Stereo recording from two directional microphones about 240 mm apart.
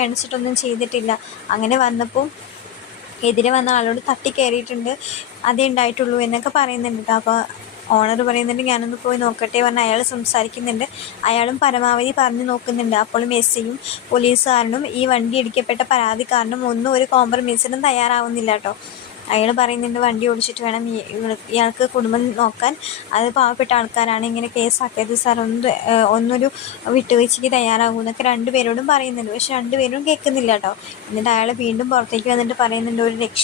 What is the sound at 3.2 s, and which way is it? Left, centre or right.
A woman's voice, left.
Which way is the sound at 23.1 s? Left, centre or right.
Left.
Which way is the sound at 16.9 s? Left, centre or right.
Left.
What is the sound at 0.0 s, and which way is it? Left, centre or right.
A woman's voice, left.